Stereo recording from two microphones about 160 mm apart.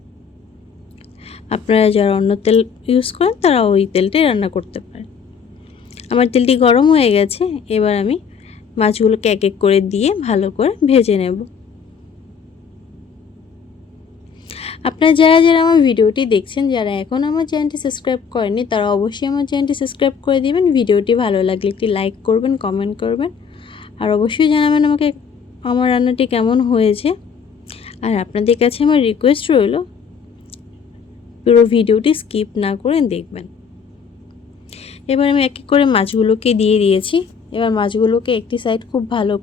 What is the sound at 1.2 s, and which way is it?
Speech, 40° left (ahead or behind).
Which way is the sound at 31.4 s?
35° left (ahead or behind).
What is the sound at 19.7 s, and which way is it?
Speech, 30° left (ahead or behind).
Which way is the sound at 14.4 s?
40° left (ahead or behind).